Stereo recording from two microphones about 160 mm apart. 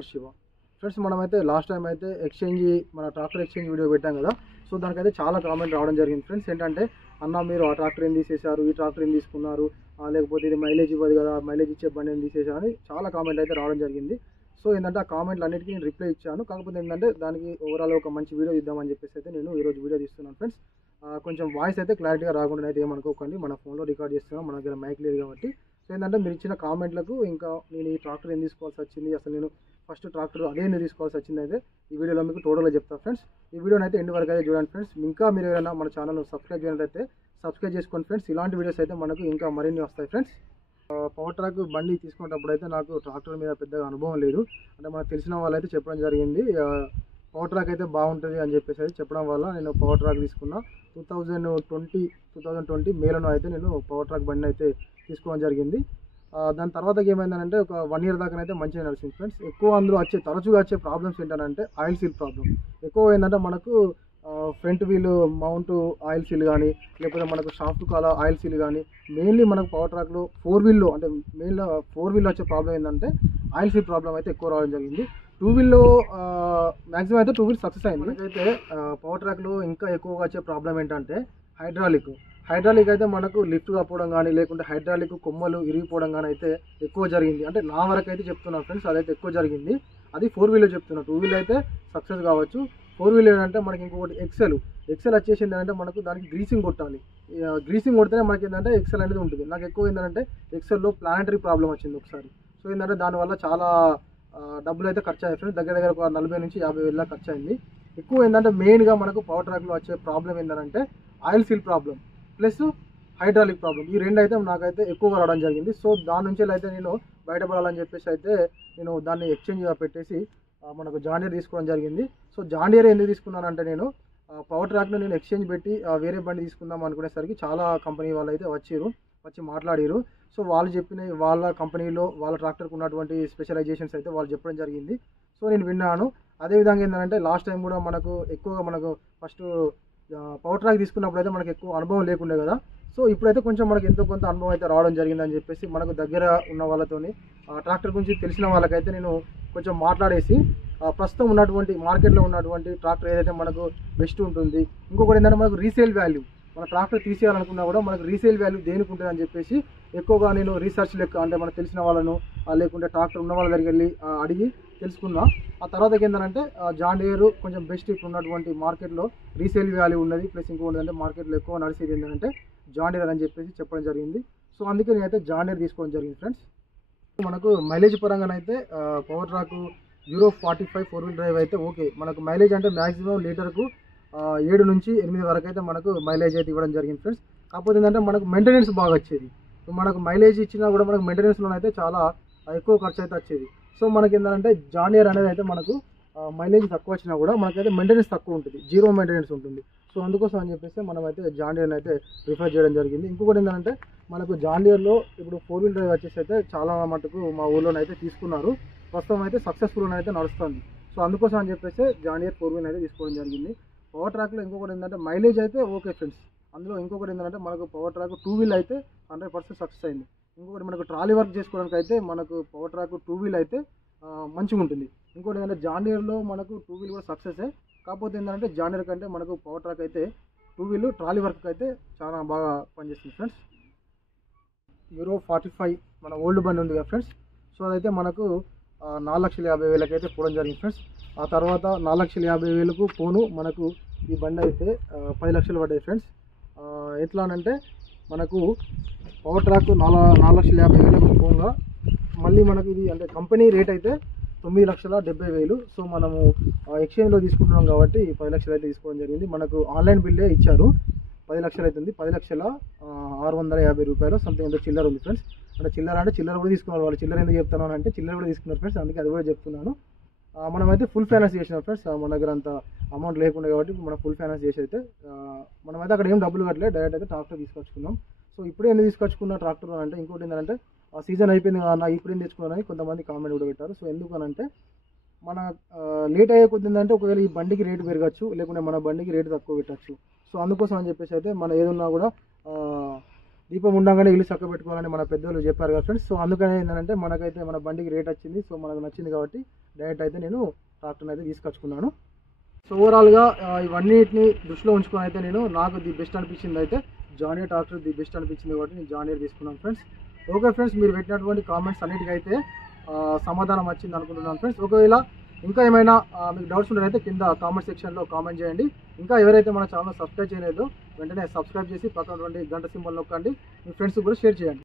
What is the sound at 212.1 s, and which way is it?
A man's voice, 10° right (ahead or behind).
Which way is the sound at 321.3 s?
Centre (ahead or behind).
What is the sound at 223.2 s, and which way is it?
Speech, 5° left (ahead or behind).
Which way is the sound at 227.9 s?
5° left (ahead or behind).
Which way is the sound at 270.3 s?
20° right (ahead or behind).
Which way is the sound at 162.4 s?
Centre (ahead or behind).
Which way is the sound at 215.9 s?
Centre (ahead or behind).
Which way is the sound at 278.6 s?
20° right (ahead or behind).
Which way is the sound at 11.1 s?
10° left (ahead or behind).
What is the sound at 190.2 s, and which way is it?
A man's voice, 20° right (ahead or behind).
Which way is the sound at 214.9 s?
10° left (ahead or behind).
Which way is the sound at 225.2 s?
15° right (ahead or behind).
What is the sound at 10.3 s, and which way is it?
A man's voice, 10° right (ahead or behind).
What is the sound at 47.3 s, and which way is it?
Speech, centre (ahead or behind).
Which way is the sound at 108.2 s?
Centre (ahead or behind).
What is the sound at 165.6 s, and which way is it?
Speech, centre (ahead or behind).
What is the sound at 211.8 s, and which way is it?
Speech, 10° left (ahead or behind).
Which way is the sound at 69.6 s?
Centre (ahead or behind).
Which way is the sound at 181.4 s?
Centre (ahead or behind).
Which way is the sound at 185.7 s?
Centre (ahead or behind).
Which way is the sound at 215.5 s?
10° right (ahead or behind).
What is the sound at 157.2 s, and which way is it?
Speech, centre (ahead or behind).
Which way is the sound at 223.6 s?
20° right (ahead or behind).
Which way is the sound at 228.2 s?
10° right (ahead or behind).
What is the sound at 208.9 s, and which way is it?
A man's voice, 5° left (ahead or behind).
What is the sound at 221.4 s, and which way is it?
A man's voice, 10° right (ahead or behind).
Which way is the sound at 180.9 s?
20° right (ahead or behind).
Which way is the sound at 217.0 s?
15° right (ahead or behind).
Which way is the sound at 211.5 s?
10° right (ahead or behind).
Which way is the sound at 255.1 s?
10° right (ahead or behind).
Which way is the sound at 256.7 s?
10° right (ahead or behind).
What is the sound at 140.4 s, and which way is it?
Speech, centre (ahead or behind).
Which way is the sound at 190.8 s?
Centre (ahead or behind).